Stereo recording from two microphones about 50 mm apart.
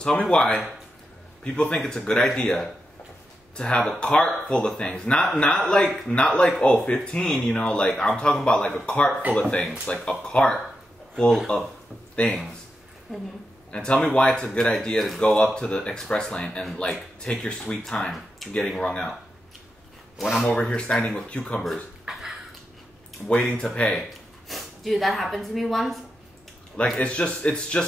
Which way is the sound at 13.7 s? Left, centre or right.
Centre.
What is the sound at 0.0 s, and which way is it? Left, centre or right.
A man's voice, centre.